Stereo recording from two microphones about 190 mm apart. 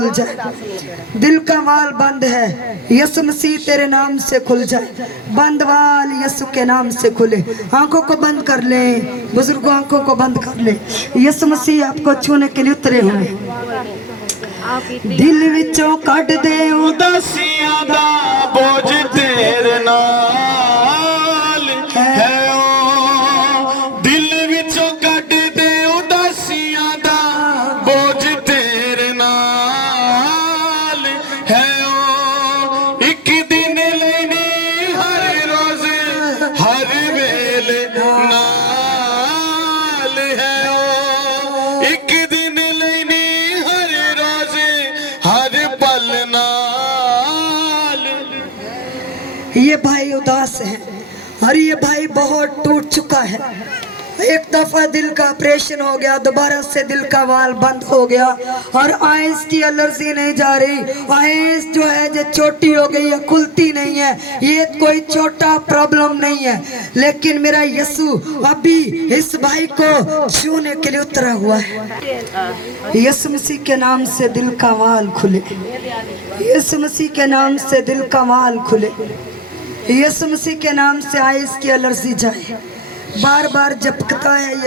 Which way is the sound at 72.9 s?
50° right (ahead or behind).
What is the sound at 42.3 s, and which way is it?
Music, 60° right (ahead or behind).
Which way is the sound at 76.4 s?
45° right (ahead or behind).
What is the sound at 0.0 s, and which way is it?
A man's voice, 55° right (ahead or behind).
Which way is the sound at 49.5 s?
60° right (ahead or behind).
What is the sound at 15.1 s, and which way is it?
Music, 40° right (ahead or behind).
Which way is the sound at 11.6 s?
35° right (ahead or behind).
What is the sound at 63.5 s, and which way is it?
Speech, 55° right (ahead or behind).